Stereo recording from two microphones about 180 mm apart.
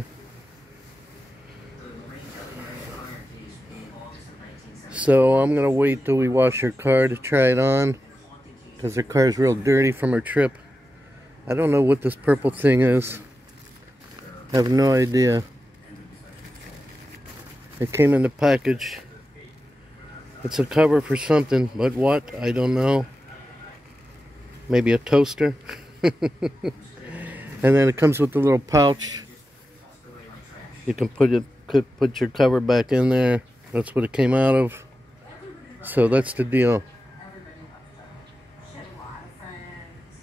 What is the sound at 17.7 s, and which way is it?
Speech, 15° right (ahead or behind).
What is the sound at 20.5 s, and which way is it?
Speech, 5° right (ahead or behind).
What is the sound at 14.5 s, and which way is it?
Speech, 20° right (ahead or behind).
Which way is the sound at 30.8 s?
Centre (ahead or behind).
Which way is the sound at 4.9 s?
10° right (ahead or behind).